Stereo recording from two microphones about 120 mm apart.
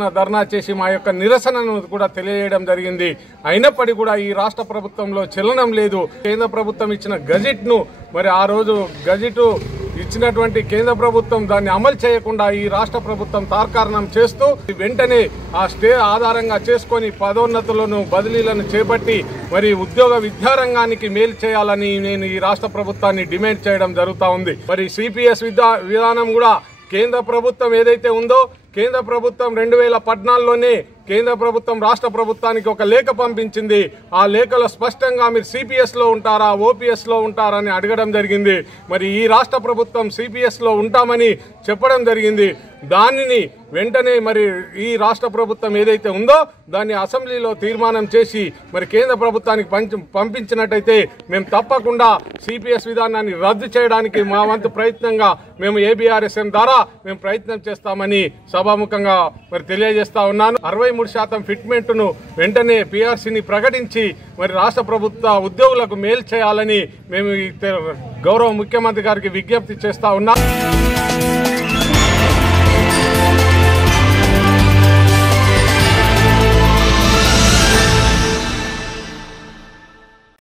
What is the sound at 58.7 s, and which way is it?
A man's voice, 5° left (ahead or behind).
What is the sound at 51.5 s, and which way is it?
A man's voice, 5° right (ahead or behind).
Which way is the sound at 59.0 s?
5° right (ahead or behind).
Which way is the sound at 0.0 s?
5° left (ahead or behind).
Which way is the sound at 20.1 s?
5° left (ahead or behind).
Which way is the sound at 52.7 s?
10° left (ahead or behind).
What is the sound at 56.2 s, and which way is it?
A man's voice, 10° left (ahead or behind).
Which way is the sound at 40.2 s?
5° left (ahead or behind).